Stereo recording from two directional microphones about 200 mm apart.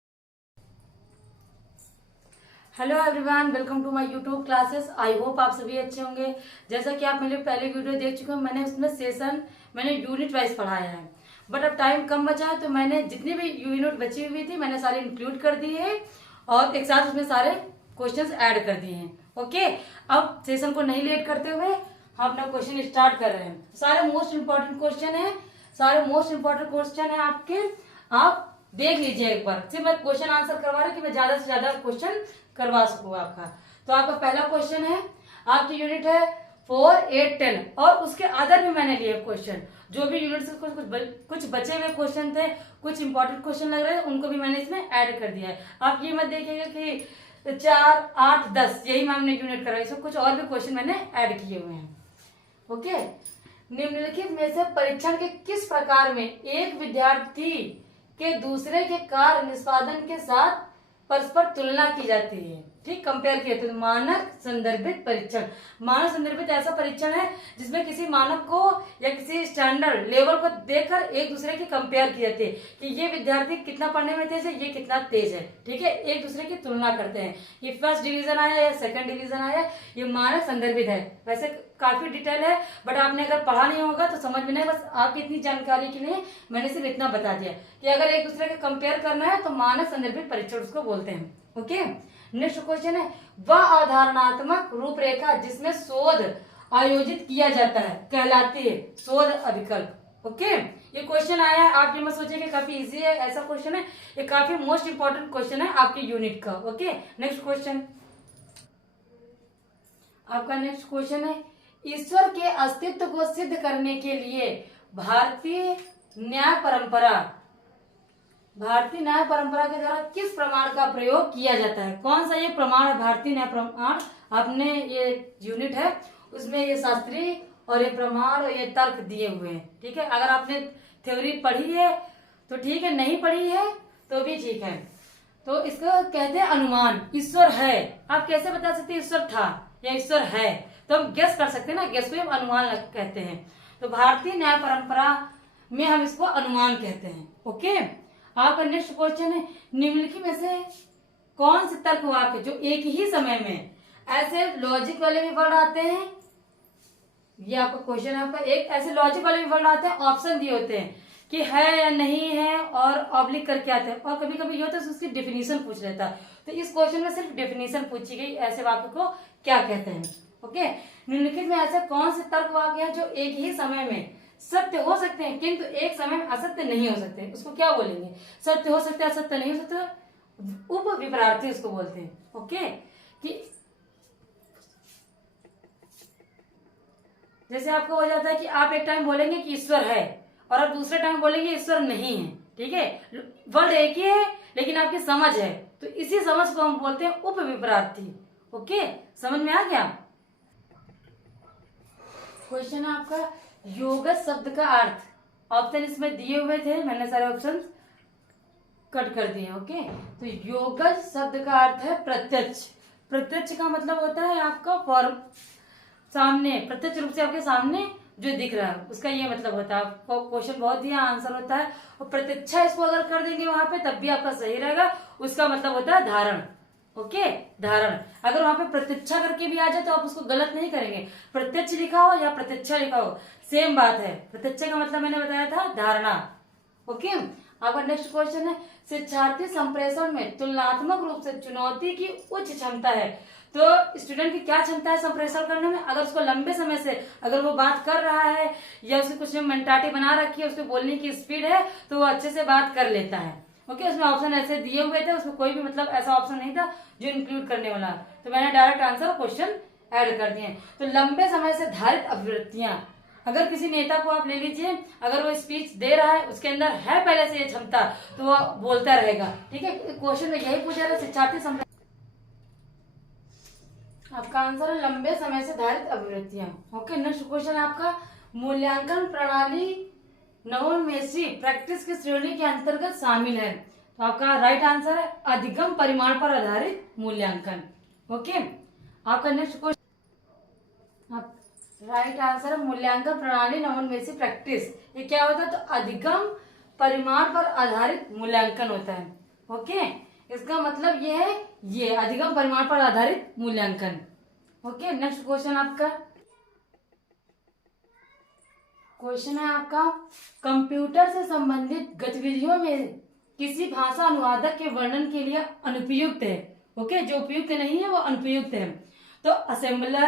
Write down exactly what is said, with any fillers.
Hello everyone, welcome to my YouTube classes. I hope आप सभी अच्छे होंगे। जैसा कि आप मेरे पहले वीडियो देख चुके हैं, मैंने उसमें सेशन मैंने यूनिट वाइज पढ़ाया है, बट अब टाइम कम बचा है तो मैंने जितनी भी यूनिट बची हुई थी मैंने सारे इंक्लूड कर दिए हैं और एक साथ उसमें सारे क्वेश्चंस ऐड कर दिए हैं। ओके, अब सेशन को नहीं लेट करते हुए हम अपना क्वेश्चन स्टार्ट कर रहे हैं। सारे मोस्ट इम्पोर्टेंट क्वेश्चन है, सारे मोस्ट इम्पोर्टेंट क्वेश्चन है आपके, आप देख लीजिए एक बार। सिर्फ मैं क्वेश्चन आंसर करवा रहा हूँ कि मैं ज्यादा से ज्यादा क्वेश्चन करवा सकूँ आपका। तो आपका पहला क्वेश्चन है, आपकी यूनिट है फोर एट टेन और उसके अदर भी मैंने लिए क्वेश्चन, जो भी यूनिट से कुछ कुछ, कुछ बचे हुए क्वेश्चन थे, कुछ इंपॉर्टेंट क्वेश्चन लग रहे थे, उनको भी मैंने इसमें ऐड कर दिया है। आप ये मत देखिएगा कि चार आठ दस यही मैम ने यूनिट करवाई, इसमें कुछ और भी क्वेश्चन मैंने ऐड किए हुए हैं। ओके, निम्नलिखित में से परीक्षण के किस प्रकार में एक विद्यार्थी के दूसरे के कार्य निष्पादन के साथ परस्पर तुलना की जाती है? ठीक, कंपेयर किया तो मानक संदर्भित परीक्षण। मानक संदर्भित ऐसा परीक्षण है जिसमें किसी मानक को या किसी स्टैंडर्ड लेवल को देखकर एक दूसरे की कंपेयर की जाती है कि ये विद्यार्थी कितना पढ़ने में तेज है, ये कितना तेज है। ठीक है, एक दूसरे की तुलना करते हैं, ये फर्स्ट डिवीजन आया या सेकंड डिवीजन आया, ये मानक संदर्भित है। वैसे काफी डिटेल है, बट आपने अगर पढ़ा नहीं होगा तो समझ में नहीं, बस आपकी इतनी जानकारी के लिए मैंने सिर्फ इतना बता दिया कि अगर एक दूसरे का कंपेयर करना है तो मानक संदर्भित परीक्षण उसको बोलते हैं। ओके, नेक्स्ट क्वेश्चन है, वह अवधारणात्मक रूपरेखा जिसमें शोध आयोजित किया जाता है कहलाती है शोध अभिकल्प। ओके, ये क्वेश्चन आया है, आप ये मत सोचिए कि काफी इजी है, ऐसा क्वेश्चन है, ये काफी मोस्ट इंपॉर्टेंट क्वेश्चन है आपकी यूनिट का। ओके, नेक्स्ट क्वेश्चन, आपका नेक्स्ट क्वेश्चन है, ईश्वर के अस्तित्व को सिद्ध करने के लिए भारतीय न्याय परंपरा भारतीय न्याय परंपरा के द्वारा किस प्रमाण का प्रयोग किया जाता है? कौन सा ये प्रमाण है? भारतीय न्याय प्रमाण, आपने ये यूनिट है उसमें ये शास्त्रीय और ये प्रमाण और ये तर्क दिए हुए हैं। ठीक है, अगर आपने थ्योरी पढ़ी है तो ठीक है, नहीं पढ़ी है तो भी ठीक है। तो इसको कहते हैं अनुमान। ईश्वर है, आप कैसे बता सकते हैं ईश्वर था या ईश्वर है? तो हम गेस कर सकते हैं ना, गेस को हम अनुमान कहते हैं। तो भारतीय न्याय परंपरा में हम इसको अनुमान कहते हैं। ओके, आपका नेक्स्ट क्वेश्चन है, निम्नलिखित में से कौन से तर्क वाक्य जो एक ही समय में ऐसे लॉजिक वाले भी वर्ड आते हैं, ये आपका क्वेश्चन है आपका, एक ऐसे लॉजिक वाले भी वर्ड आते हैं, ऑप्शन दिए होते हैं कि है या नहीं है और ऑब्लिक करके आते हैं, और कभी कभी ये होता है उसकी डेफिनेशन पूछ लेता है। तो इस क्वेश्चन में सिर्फ डेफिनेशन पूछी गई, ऐसे वाक्य को क्या कहते हैं। ओके, निम्नलिखित में ऐसे कौन से तर्क वाक्य हैं जो एक ही समय में सत्य हो सकते हैं किंतु एक समय में असत्य नहीं हो सकते? उसको क्या बोलेंगे? सत्य हो सकते हैं, असत्य नहीं हो सकते, उप विपरार्थी उसको बोलते हैं। ओके, कि जैसे आपको हो जाता है कि आप एक टाइम बोलेंगे कि ईश्वर है और आप दूसरे टाइम बोलेंगे ईश्वर नहीं है। ठीक है, वर्ड एक ही है लेकिन आपकी समझ है, तो इसी समझ को हम बोलते हैं उप विपरार्थी। ओके, समझ में आ गया? क्वेश्चन है आपका, योगत शब्द का अर्थ। ऑप्शन इसमें दिए हुए थे, मैंने सारे ऑप्शन कट कर दिए। ओके, तो योगज शब्द का अर्थ है प्रत्यक्ष। प्रत्यक्ष का मतलब होता है आपका फॉर्म, सामने, प्रत्यक्ष रूप से आपके सामने जो दिख रहा है, उसका ये मतलब होता है। क्वेश्चन बहुत ही आंसर होता है, और प्रत्यक्षा इसको अगर कर देंगे वहां पे तब भी आपका सही रहेगा। उसका मतलब होता है धारण। ओके, धारण। अगर वहां पे प्रत्यक्षा करके भी आ जाए तो आप उसको गलत नहीं करेंगे। प्रत्यक्ष लिखा हो या प्रत्यक्षा लिखा हो, सेम बात है। प्रत्यक्षा का मतलब मैंने बताया था धारणा। ओके, आपका नेक्स्ट क्वेश्चन है, शिक्षार्थी संप्रेषण में तुलनात्मक रूप से चुनौती की उच्च क्षमता है। तो स्टूडेंट की क्या क्षमता है संप्रेषण करने में? अगर उसको लंबे समय से अगर वो बात कर रहा है या उसकी कुछ मेंटालिटी बना रखी है, उसको बोलने की स्पीड है, तो वो अच्छे से बात कर लेता है। ओके, उसमें ऑप्शन ऐसे दिए हुए थे, उसमें कोई भी मतलब ऐसा ऑप्शन नहीं था जो इंक्लूड करने वाला, तो मैंने डायरेक्ट आंसर क्वेश्चन ऐड कर दिए। तो लंबे समय से धारित अभिवृत्तियां, अगर किसी नेता को आप ले लीजिए, अगर वो स्पीच दे रहा है, उसके अंदर है पहले से ये क्षमता, तो वो बोलता रहेगा। ठीक है, क्वेश्चन में यही पूछा रहा, शिक्षार्थी आपका आंसर है लंबे समय से धारित अभिवृत्तियां। ओके, नेक्स्ट क्वेश्चन आपका, मूल्यांकन प्रणाली नवोन्मेषी प्रैक्टिस की श्रेणी के अंतर्गत शामिल है। तो आपका राइट आंसर है अधिगम परिमाण पर आधारित मूल्यांकन। ओके, आपका नेक्स्ट क्वेश्चन, राइट आंसर है मूल्यांकन प्रणाली नवोन्मेषी प्रैक्टिस। ये क्या होता है? तो अधिगम परिमाण पर आधारित मूल्यांकन होता है। ओके, इसका मतलब ये है, ये अधिगम परिमाण पर आधारित मूल्यांकन। ओके, नेक्स्ट क्वेश्चन आपका क्वेश्चन है आपका, कंप्यूटर से संबंधित गतिविधियों में किसी भाषा अनुवादक के वर्णन के लिए अनुपयुक्त है। ओके, जो उपयुक्त नहीं है वो अनुपयुक्त है। तो असेंबलर,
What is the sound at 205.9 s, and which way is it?
A woman's voice, 5° right (ahead or behind).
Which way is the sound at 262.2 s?
15° right (ahead or behind).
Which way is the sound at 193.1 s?
10° right (ahead or behind).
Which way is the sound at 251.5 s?
5° right (ahead or behind).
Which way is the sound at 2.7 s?
Centre (ahead or behind).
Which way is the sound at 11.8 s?
Centre (ahead or behind).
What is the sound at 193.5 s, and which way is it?
A woman's voice, 5° right (ahead or behind).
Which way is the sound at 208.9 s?
15° right (ahead or behind).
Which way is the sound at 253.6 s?
10° right (ahead or behind).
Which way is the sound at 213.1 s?
20° right (ahead or behind).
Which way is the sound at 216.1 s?
10° right (ahead or behind).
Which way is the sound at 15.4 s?
5° left (ahead or behind).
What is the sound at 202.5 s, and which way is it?
A woman's voice, 25° right (ahead or behind).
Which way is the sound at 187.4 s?
15° right (ahead or behind).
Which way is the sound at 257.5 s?
5° right (ahead or behind).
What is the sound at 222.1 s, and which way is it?
A woman's voice, 15° right (ahead or behind).